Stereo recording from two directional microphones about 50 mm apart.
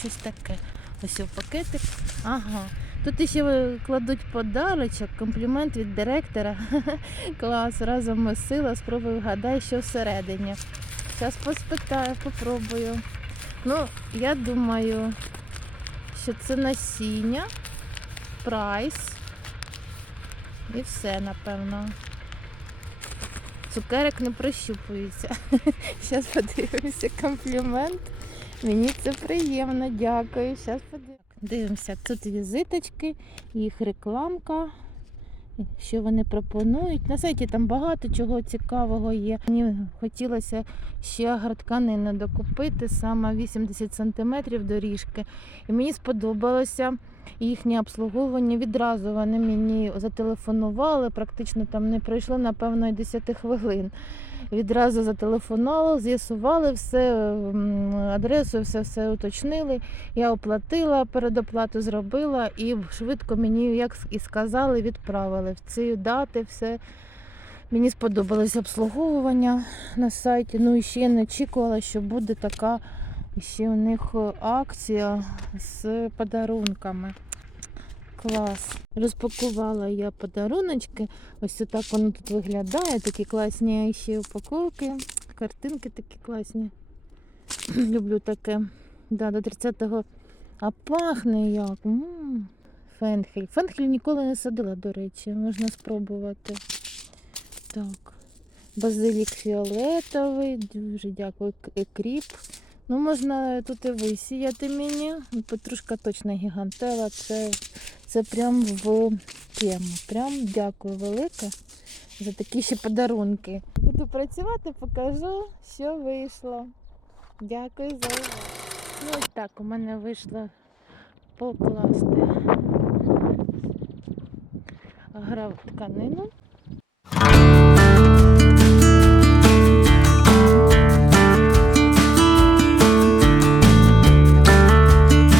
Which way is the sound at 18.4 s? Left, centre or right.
Right.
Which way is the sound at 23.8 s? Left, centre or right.
Right.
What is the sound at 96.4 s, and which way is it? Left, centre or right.
Crumpling, centre.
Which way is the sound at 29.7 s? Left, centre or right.
Right.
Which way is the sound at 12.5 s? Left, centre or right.
Centre.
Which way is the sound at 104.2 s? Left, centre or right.
Right.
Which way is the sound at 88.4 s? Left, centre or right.
Right.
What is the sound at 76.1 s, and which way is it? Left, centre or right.
Speech, right.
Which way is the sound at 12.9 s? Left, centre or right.
Left.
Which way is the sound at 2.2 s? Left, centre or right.
Right.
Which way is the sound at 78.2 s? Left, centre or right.
Centre.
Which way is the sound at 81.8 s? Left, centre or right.
Centre.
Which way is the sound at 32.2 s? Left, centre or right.
Right.